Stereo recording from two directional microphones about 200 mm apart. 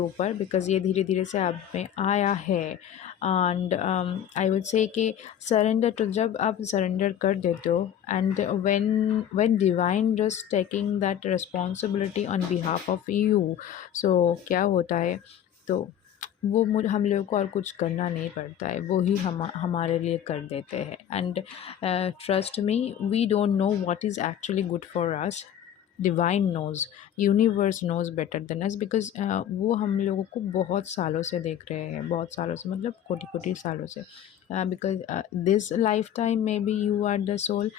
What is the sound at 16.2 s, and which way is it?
A woman's voice, 35° left (ahead or behind).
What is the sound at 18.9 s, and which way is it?
Speech, 35° left (ahead or behind).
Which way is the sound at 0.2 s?
35° left (ahead or behind).